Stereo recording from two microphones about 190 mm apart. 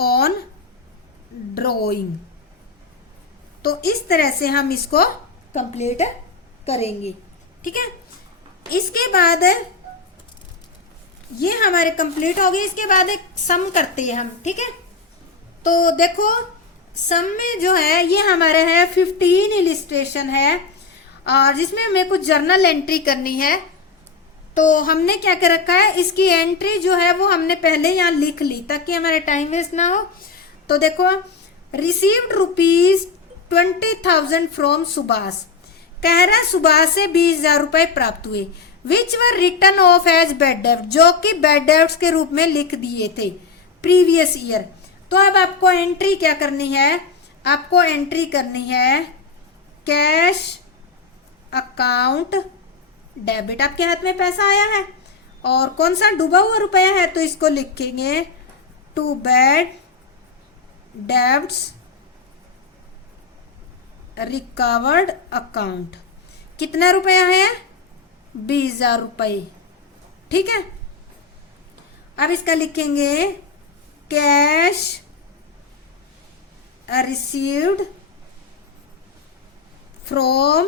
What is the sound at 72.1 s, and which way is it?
A woman's voice, 60° left (ahead or behind).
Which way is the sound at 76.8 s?
60° left (ahead or behind).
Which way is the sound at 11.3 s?
50° left (ahead or behind).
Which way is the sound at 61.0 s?
60° left (ahead or behind).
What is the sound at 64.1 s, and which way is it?
A woman's voice, 60° left (ahead or behind).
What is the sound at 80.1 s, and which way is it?
A woman's voice, 60° left (ahead or behind).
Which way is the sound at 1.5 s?
55° left (ahead or behind).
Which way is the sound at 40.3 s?
55° left (ahead or behind).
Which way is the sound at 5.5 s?
35° left (ahead or behind).